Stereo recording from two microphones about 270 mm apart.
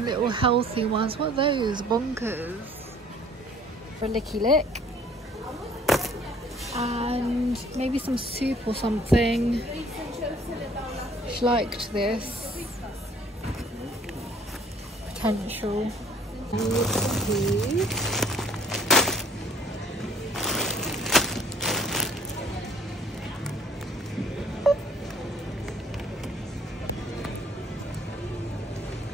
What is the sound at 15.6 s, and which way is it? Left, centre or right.
A woman's voice, centre.